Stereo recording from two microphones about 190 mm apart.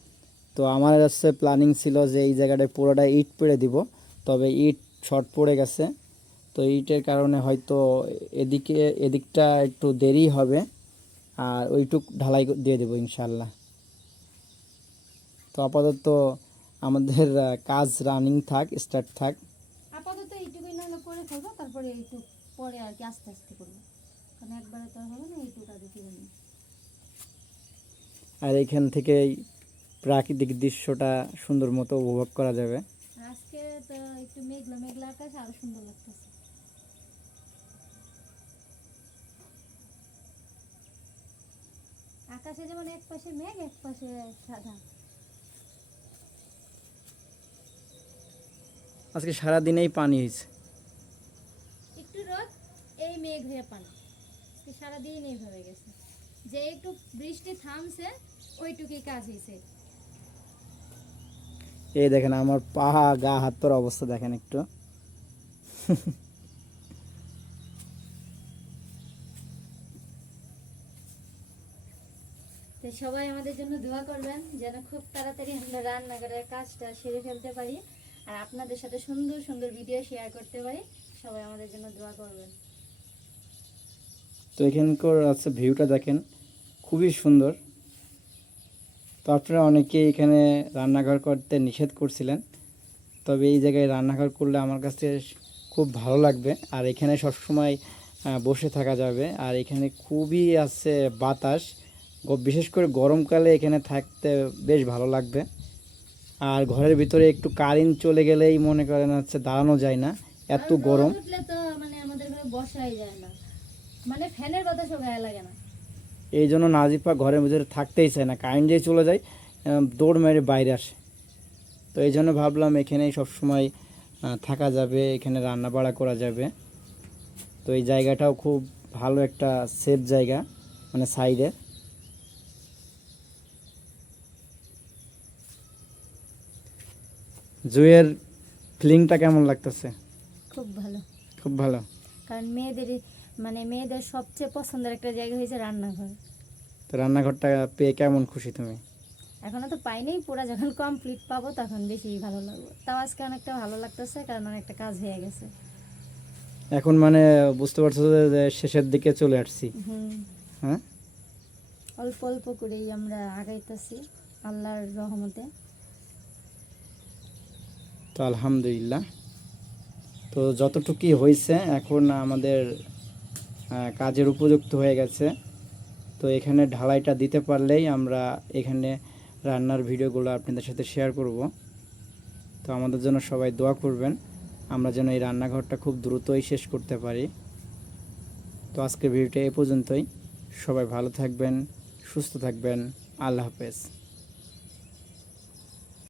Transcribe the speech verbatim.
তো আমার কাছে প্ল্যানিং ছিল যে এই জায়গাটায় পুরোটা ইট পেড়ে দিব, তবে ইট শর্ট পড়ে গেছে। তো ইটের কারণে হয়তো এদিকে এদিকটা একটু দেরি হবে, আর ওইটুক ঢালাই দিয়ে দেবো ইনশাল্লাহ। তো আপাতত আমাদের কাজ রানিং থাক, স্টার্ট থাক। আপাতত এইটুকুই না করে ফেলবো, তারপরে এইটুক পরে আর কি আস্তে আস্তে করব, কারণ একবারে তো হবে না, এইটুক আগে করে নিই। আর এখান থেকে প্রাকৃতিক দৃশ্যটা সুন্দর মতো উপভোগ করা যাবে। আজকে তো একটু মেঘলা মেঘলা আকাশ, আরো সুন্দর লাগতেছে। আকাশে যেমন এক পাশে মেঘ, এক পাশে সাদা। আজকে সারা দিনেই পানি হয়েছে, একটু রোদ, এই মেঘ হয়ে পানি, আজকে সারা দিন এইভাবে গেছে। যে একটু বৃষ্টি থামছে ওইটুকুই কাজ হয়েছে। এই দেখেন আমার পা গা হাতের অবস্থা দেখেন একটু। তো সবাই আমাদের জন্য দোয়া করবেন যেন খুব তাড়াতাড়ি আমরা রান্নাঘরের কাজটা সেরে ফেলতে পারি, আর আপনাদের সাথে সুন্দর সুন্দর ভিডিও শেয়ার করতে পারি। সবাই আমাদের জন্য দোয়া করবেন। তো এখানকার আছে ভিউটা দেখেন, খুবই সুন্দর। তো আপনারা অনেকে এখানে রান্নাঘর করতে নিষেধ করছিলেন, তবে এই জায়গায় রান্নাঘর করলে আমার কাছে খুব ভালো লাগবে, আর এখানে সবসময় বসে থাকা যাবে। আর এখানে খুবই আছে বাতাস, বিশেষ করে গরমকালে এখানে থাকতে বেশ ভালো লাগবে। আর ঘরের ভিতরে একটু কারেন্ট চলে গেলেই মনে করেন হচ্ছে দাঁড়ানো যায় না, এত গরম। মানে আমাদের ঘরে বসাই যায় না, মানে ফ্যানের বাতাসও গায়ে লাগে না। এই জন্য নাজিফা ঘরের ভিতরে থাকতেই চায় না, কারেন্ট যেই চলে যায় দৌড় মেরে বাইরে আসে। তো এই জন্য ভাবলাম এখানেই সবসময় থাকা যাবে, এখানে রান্না বাড়া করা যাবে। তো এই জায়গাটাও খুব ভালো একটা সেফ জায়গা, মানে সাইডে। জুয়ের ফিলিংটা কেমন লাগতেছে? খুব ভালো, খুব ভালো। কারণ মেয়েদের মানে মেয়েদের সবচেয়ে পছন্দের একটা জায়গা হয়েছে রান্নাঘর। তো রান্নাঘরটা পেয়ে কেমন খুশি তুমি? এখনো তো পাইনি, পুরো যখন কমপ্লিট পাবো তখন বেশি ভালো লাগবে। তাও আজকে অনেকটা ভালো লাগতেছে, কারণ অনেকটা কাজ হয়ে গেছে। এখন মানে বুঝতে পারছো যে শেষের দিকে চলে আসছি। হ্যাঁ, অল্প অল্প করেই আমরা আগাইতেছি আল্লাহর রহমতে। তো আলহামদুলিল্লাহ। তো যতটুকুই হয়েছে এখন আমাদের কাজের উপযুক্ত হয়ে গেছে। তো এখানে ঢালাইটা দিতে পারলেই আমরা এখানে রান্নার ভিডিওগুলো আপনাদের সাথে শেয়ার করব। তো আমাদের জন্য সবাই দোয়া করবেন, আমরা যেন এই রান্নাঘরটা খুব দ্রুতই শেষ করতে পারি। তো আজকের ভিডিওটা এই পর্যন্তই। সবাই ভালো থাকবেন, সুস্থ থাকবেন। আল্লাহ হাফেজ।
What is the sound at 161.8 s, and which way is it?
Speech, 15° left (ahead or behind).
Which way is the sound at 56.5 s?
70° left (ahead or behind).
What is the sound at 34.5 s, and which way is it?
Speech, 45° left (ahead or behind).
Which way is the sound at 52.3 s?
70° left (ahead or behind).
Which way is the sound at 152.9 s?
15° left (ahead or behind).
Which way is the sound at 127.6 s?
5° left (ahead or behind).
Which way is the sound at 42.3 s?
15° right (ahead or behind).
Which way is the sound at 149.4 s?
15° left (ahead or behind).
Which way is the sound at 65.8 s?
10° left (ahead or behind).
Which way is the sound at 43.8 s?
20° right (ahead or behind).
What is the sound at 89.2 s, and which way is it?
Speech, 5° left (ahead or behind).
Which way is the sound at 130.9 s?
15° left (ahead or behind).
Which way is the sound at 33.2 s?
60° left (ahead or behind).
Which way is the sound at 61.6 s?
10° left (ahead or behind).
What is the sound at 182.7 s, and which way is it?
Speech, centre (ahead or behind).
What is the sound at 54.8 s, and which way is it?
A woman's voice, 70° left (ahead or behind).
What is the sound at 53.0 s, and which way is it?
A woman's voice, 70° left (ahead or behind).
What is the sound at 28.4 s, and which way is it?
Speech, 10° left (ahead or behind).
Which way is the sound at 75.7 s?
25° right (ahead or behind).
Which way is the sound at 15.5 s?
15° left (ahead or behind).